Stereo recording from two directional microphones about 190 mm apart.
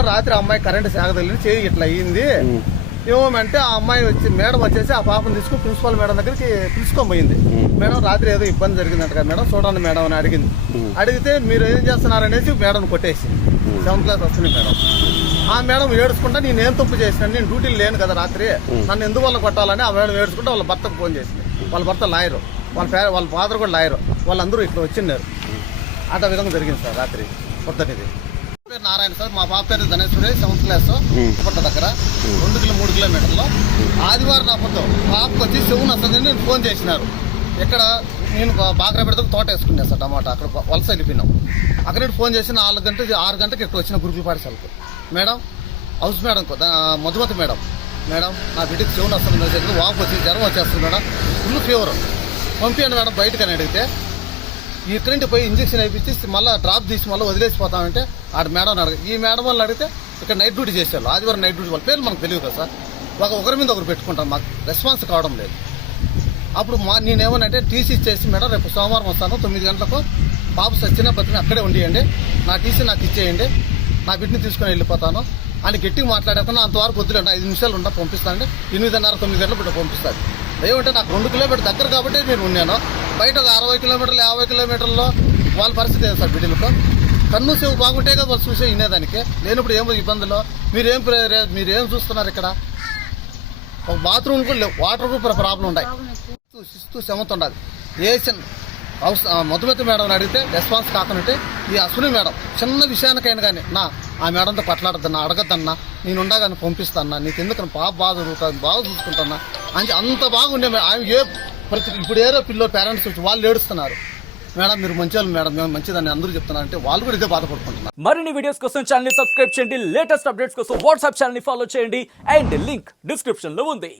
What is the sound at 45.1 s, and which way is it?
A man's voice, 5° right (ahead or behind).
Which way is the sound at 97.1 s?
Centre (ahead or behind).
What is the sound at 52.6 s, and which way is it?
A man's voice, centre (ahead or behind).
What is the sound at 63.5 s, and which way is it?
Speech, 5° right (ahead or behind).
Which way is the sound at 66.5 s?
5° right (ahead or behind).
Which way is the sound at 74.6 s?
Centre (ahead or behind).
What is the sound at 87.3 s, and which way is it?
A man's voice, 5° right (ahead or behind).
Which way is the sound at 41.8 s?
5° right (ahead or behind).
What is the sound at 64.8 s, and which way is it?
Speech, centre (ahead or behind).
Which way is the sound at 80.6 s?
Centre (ahead or behind).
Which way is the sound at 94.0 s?
Centre (ahead or behind).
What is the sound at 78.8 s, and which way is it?
Speech, centre (ahead or behind).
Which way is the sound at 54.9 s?
Centre (ahead or behind).